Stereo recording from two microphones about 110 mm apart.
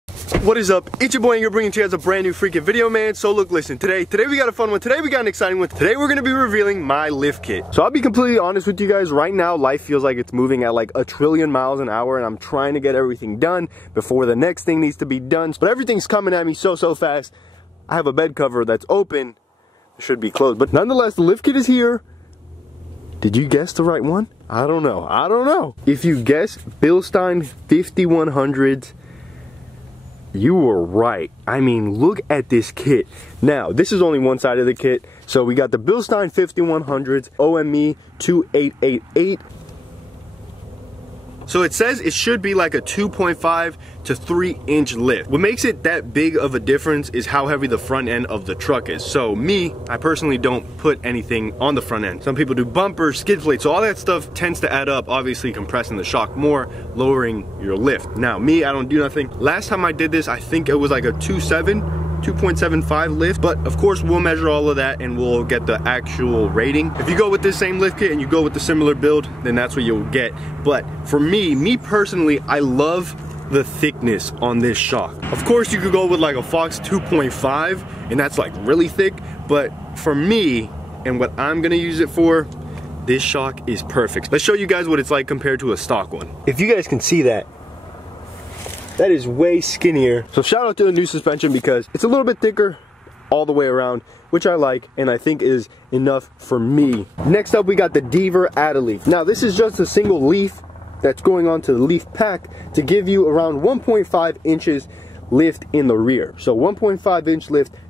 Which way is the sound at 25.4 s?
40° left (ahead or behind).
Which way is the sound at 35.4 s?
30° left (ahead or behind).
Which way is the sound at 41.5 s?
Centre (ahead or behind).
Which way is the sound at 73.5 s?
10° right (ahead or behind).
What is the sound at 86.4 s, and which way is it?
Speech, 5° right (ahead or behind).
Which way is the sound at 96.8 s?
20° left (ahead or behind).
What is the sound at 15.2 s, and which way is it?
Speech, 50° left (ahead or behind).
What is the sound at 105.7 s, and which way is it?
Speech, 35° left (ahead or behind).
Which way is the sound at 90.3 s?
50° left (ahead or behind).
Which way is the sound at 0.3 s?
5° right (ahead or behind).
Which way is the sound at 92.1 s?
35° left (ahead or behind).